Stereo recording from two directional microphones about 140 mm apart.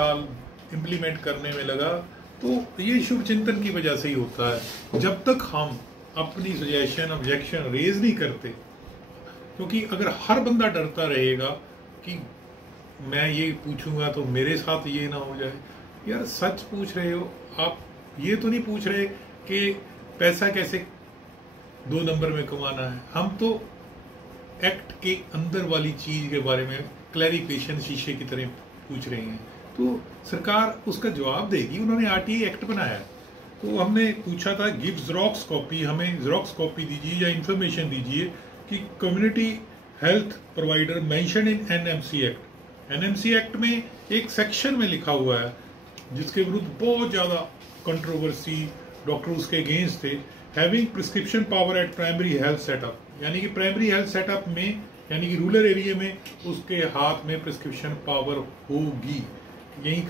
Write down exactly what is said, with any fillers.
Implement करने में लगा, तो ये शुभ चिंतन की वजह से ही होता है। जब तक हम अपनी सजेशन ऑब्जेक्शन रेज नहीं करते, क्योंकि अगर हर बंदा डरता रहेगा कि मैं ये पूछूंगा तो मेरे साथ ये ना हो जाए, यार सच पूछ रहे हो आप, ये तो नहीं पूछ रहे कि पैसा कैसे दो नंबर में कमाना है। हम तो एक्ट के अंदर वाली चीज के बारे में क्लैरिफिकेशन शीशे की तरह पूछ रहे हैं, तो सरकार उसका जवाब देगी। उन्होंने आरटीआई एक्ट बनाया, तो हमने पूछा था गिव ज़ेरॉक्स कॉपी, हमें ज़ेरॉक्स कॉपी दीजिए या इंफॉर्मेशन दीजिए कि community health provider mention in NMC act. NMC act में एक सेक्शन में लिखा हुआ है जिसके विरुद्ध बहुत ज्यादा कंट्रोवर्सी, डॉक्टर उसके अगेंस्ट थे, having prescription power eight primary health setup, यानी कि प्राइमरी हेल्थ सेटअप में यानी कि रूरल एरिया में उसके हाथ में प्रिस्क्रिप्शन पावर होगी। यही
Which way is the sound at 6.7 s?
15° left (ahead or behind).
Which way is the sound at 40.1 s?
20° left (ahead or behind).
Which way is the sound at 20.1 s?
15° left (ahead or behind).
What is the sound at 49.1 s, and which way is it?
A man's voice, 20° left (ahead or behind).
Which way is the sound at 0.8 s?
15° left (ahead or behind).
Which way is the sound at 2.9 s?
15° left (ahead or behind).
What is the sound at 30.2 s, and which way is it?
Speech, 15° left (ahead or behind).